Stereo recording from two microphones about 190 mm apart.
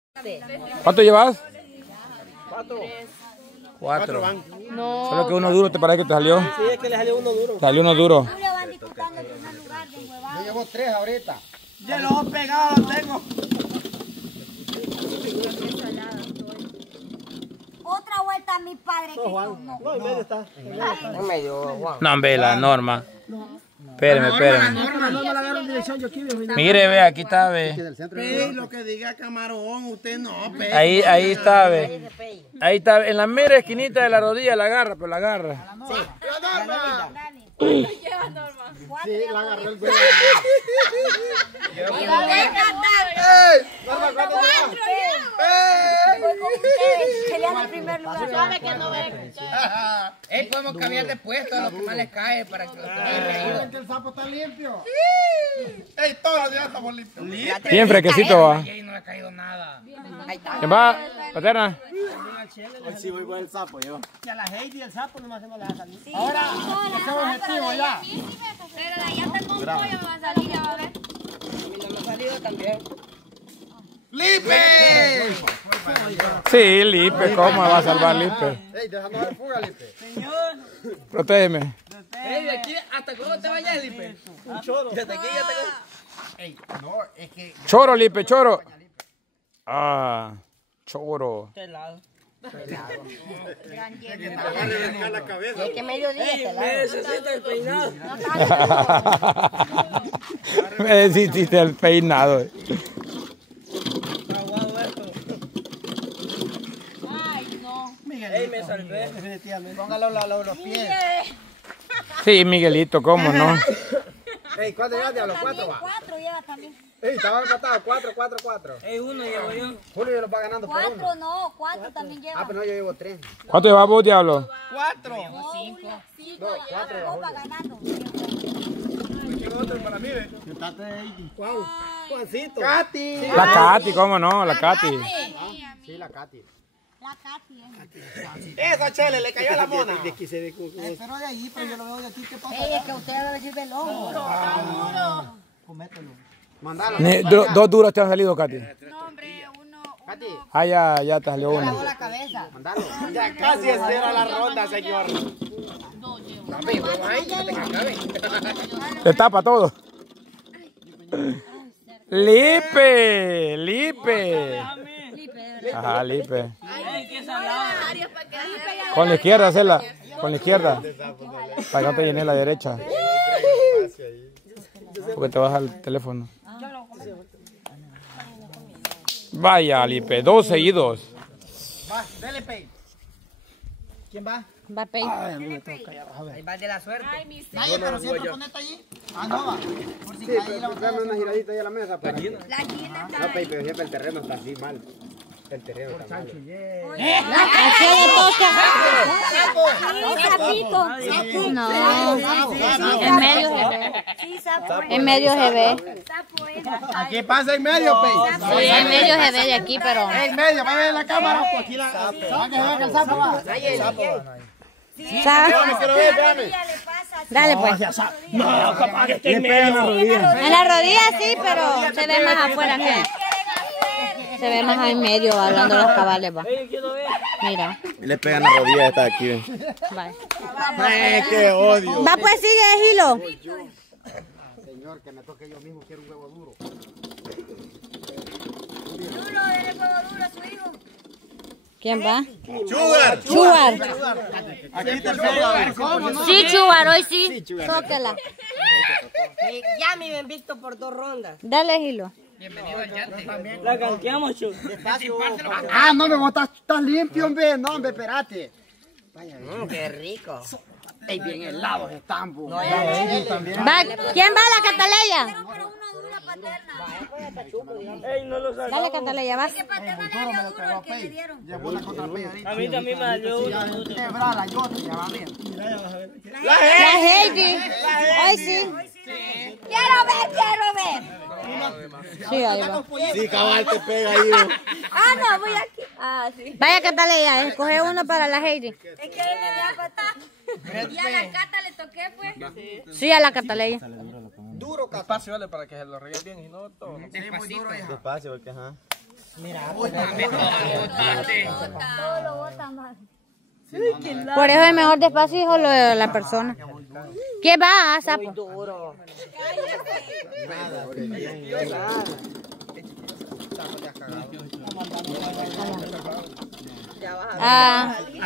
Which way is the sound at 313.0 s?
10° right (ahead or behind).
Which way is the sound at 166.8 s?
5° right (ahead or behind).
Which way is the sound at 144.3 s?
35° right (ahead or behind).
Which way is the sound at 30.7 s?
5° left (ahead or behind).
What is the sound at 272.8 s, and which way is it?
Speech, 45° left (ahead or behind).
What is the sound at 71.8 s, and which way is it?
Vehicle, 35° right (ahead or behind).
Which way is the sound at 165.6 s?
15° right (ahead or behind).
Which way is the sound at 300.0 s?
55° left (ahead or behind).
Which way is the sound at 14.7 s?
5° right (ahead or behind).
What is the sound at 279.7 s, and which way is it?
Speech, 5° right (ahead or behind).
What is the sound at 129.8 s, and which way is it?
Speech, 65° right (ahead or behind).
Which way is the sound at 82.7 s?
65° right (ahead or behind).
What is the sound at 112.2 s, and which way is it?
Speech, 5° right (ahead or behind).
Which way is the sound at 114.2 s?
60° right (ahead or behind).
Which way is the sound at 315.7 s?
Centre (ahead or behind).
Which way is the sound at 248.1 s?
45° left (ahead or behind).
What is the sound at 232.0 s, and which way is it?
Speech, 15° right (ahead or behind).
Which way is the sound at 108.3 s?
60° right (ahead or behind).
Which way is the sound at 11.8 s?
15° right (ahead or behind).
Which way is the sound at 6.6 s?
60° right (ahead or behind).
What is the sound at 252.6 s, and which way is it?
Speech, 50° left (ahead or behind).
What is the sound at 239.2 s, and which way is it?
Speech, 55° left (ahead or behind).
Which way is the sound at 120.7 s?
20° left (ahead or behind).